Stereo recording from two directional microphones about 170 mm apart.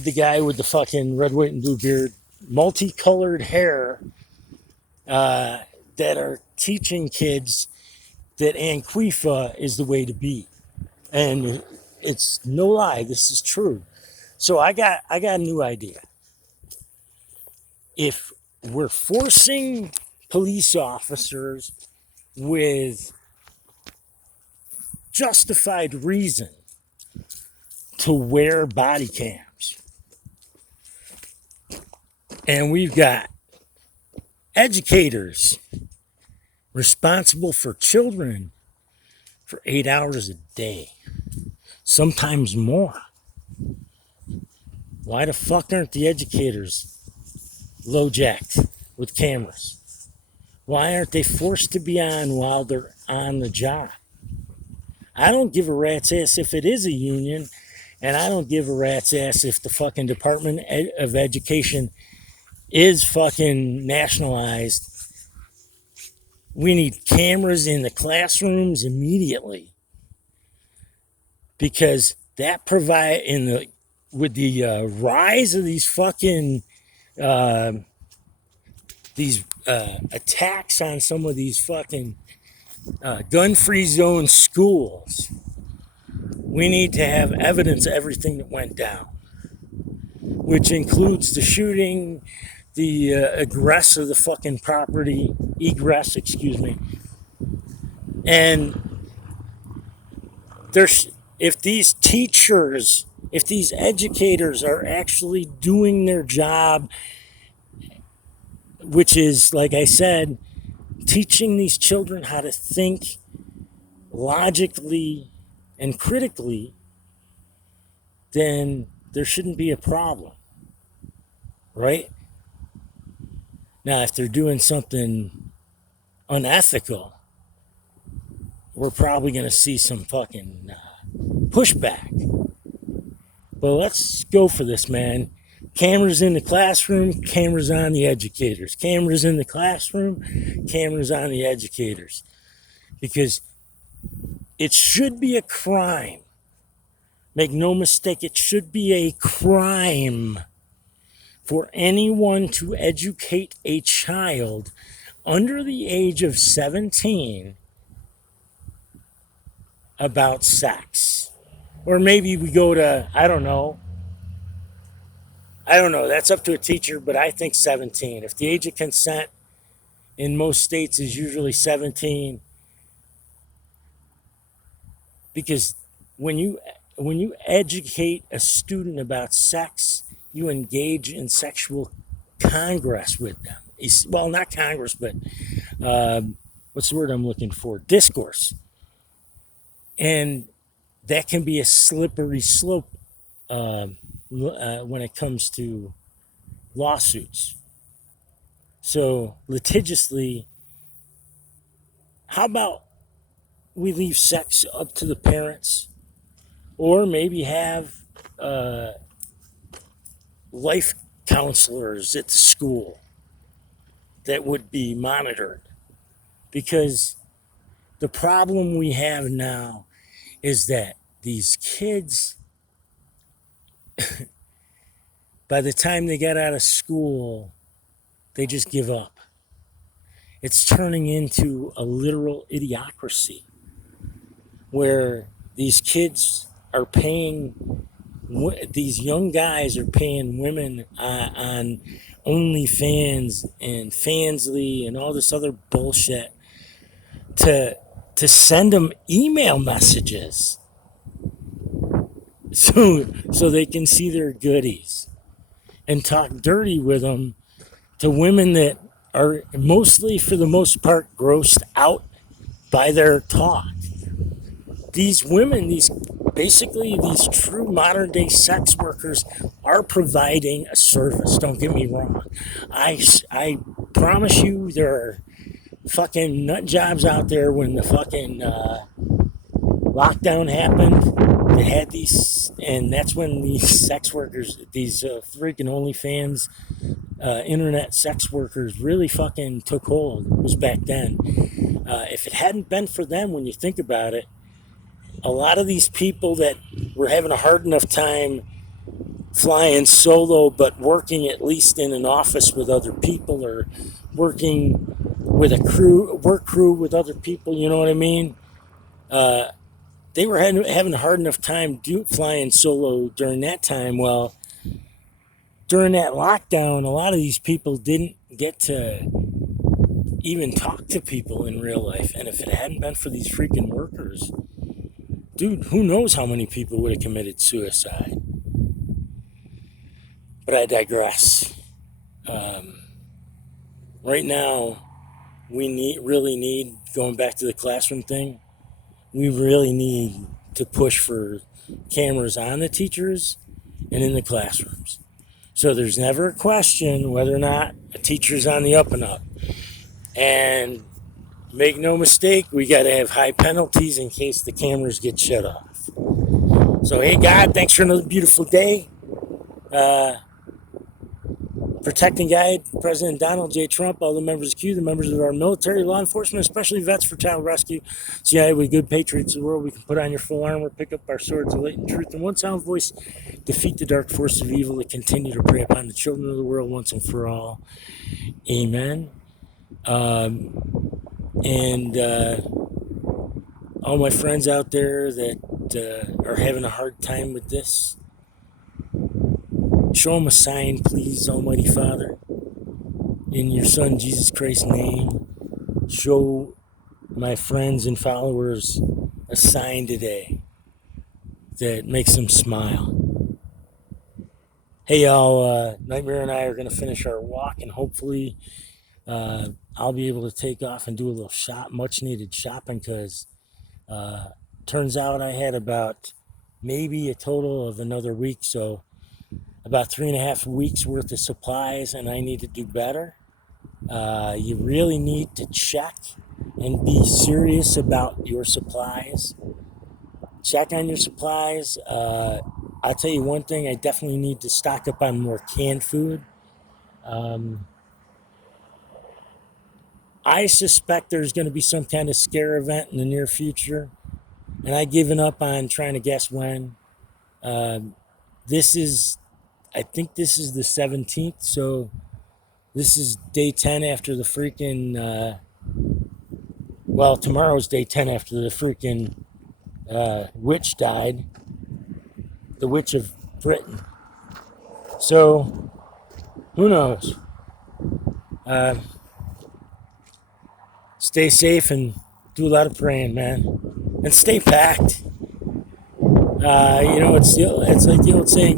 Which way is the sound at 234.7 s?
35° left (ahead or behind).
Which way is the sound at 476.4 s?
50° left (ahead or behind).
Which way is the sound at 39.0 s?
70° left (ahead or behind).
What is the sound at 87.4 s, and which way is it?
Speech, 60° left (ahead or behind).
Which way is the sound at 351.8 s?
80° left.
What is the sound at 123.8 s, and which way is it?
Speech, 45° left (ahead or behind).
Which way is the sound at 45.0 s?
55° left (ahead or behind).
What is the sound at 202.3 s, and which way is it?
Speech, 45° left (ahead or behind).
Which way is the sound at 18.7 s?
35° left (ahead or behind).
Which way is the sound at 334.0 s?
45° left (ahead or behind).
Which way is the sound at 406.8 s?
10° left (ahead or behind).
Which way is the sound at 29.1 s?
60° left (ahead or behind).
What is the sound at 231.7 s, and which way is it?
Speech, 45° left (ahead or behind).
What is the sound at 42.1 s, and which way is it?
Speech, 40° left (ahead or behind).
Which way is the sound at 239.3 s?
40° left (ahead or behind).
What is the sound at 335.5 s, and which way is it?
Speech, 45° left (ahead or behind).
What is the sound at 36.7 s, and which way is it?
Speech, 90° left.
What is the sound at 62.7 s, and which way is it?
Speech, 45° left (ahead or behind).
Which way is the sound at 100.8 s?
90° left.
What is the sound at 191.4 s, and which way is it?
Speech, 50° left (ahead or behind).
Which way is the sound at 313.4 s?
35° left (ahead or behind).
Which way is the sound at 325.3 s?
45° left (ahead or behind).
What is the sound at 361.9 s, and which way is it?
Speech, 35° left (ahead or behind).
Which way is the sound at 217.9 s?
65° left (ahead or behind).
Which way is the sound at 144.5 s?
45° left (ahead or behind).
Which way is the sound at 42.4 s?
55° left (ahead or behind).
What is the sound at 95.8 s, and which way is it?
Speech, 50° left (ahead or behind).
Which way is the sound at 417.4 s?
40° left (ahead or behind).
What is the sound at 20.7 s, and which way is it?
Speech, 30° left (ahead or behind).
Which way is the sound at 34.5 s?
80° left.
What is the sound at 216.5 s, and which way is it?
Speech, 50° left (ahead or behind).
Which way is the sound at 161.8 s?
85° left.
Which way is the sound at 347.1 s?
25° left (ahead or behind).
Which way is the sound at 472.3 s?
90° left.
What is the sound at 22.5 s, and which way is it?
Speech, 80° left.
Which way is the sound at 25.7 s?
50° left (ahead or behind).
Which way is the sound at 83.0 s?
90° left.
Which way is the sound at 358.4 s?
25° left (ahead or behind).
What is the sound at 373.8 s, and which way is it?
Speech, 45° left (ahead or behind).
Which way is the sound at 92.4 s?
75° left (ahead or behind).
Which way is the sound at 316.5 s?
40° left (ahead or behind).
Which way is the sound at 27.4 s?
55° left (ahead or behind).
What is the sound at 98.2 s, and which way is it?
Speech, 90° left.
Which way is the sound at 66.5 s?
70° left (ahead or behind).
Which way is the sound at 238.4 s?
40° left (ahead or behind).